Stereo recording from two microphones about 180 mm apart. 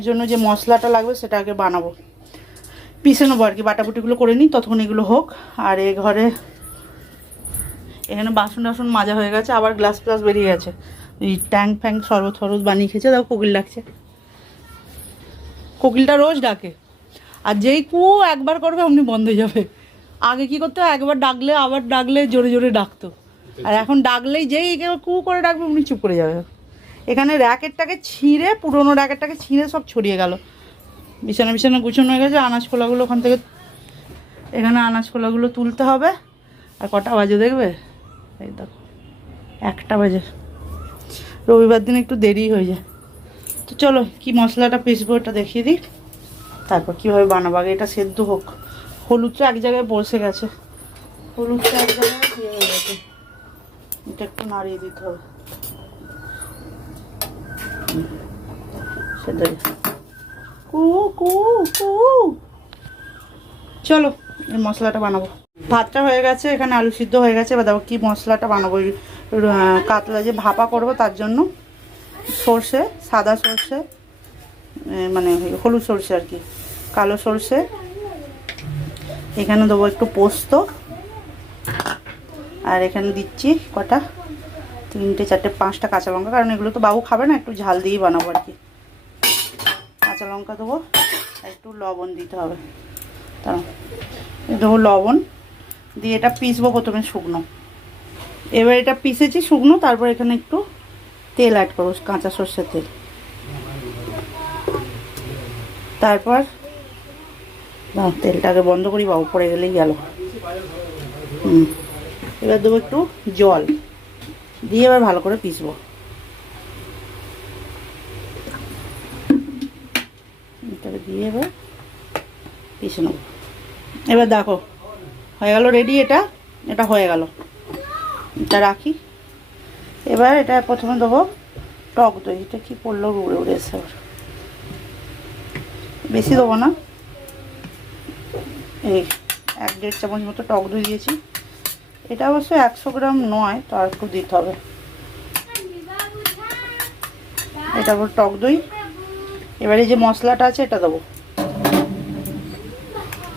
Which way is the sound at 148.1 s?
5° left (ahead or behind).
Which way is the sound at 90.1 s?
10° left (ahead or behind).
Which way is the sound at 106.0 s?
10° left (ahead or behind).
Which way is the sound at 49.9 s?
20° right (ahead or behind).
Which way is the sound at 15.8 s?
Centre (ahead or behind).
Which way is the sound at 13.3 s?
10° left (ahead or behind).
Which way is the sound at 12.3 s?
10° left (ahead or behind).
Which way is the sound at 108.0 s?
15° left (ahead or behind).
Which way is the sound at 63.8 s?
5° left (ahead or behind).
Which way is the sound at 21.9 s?
5° left (ahead or behind).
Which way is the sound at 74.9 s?
Centre (ahead or behind).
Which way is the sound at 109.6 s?
15° left (ahead or behind).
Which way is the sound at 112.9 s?
20° left (ahead or behind).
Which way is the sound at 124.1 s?
5° left (ahead or behind).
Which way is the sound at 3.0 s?
Centre (ahead or behind).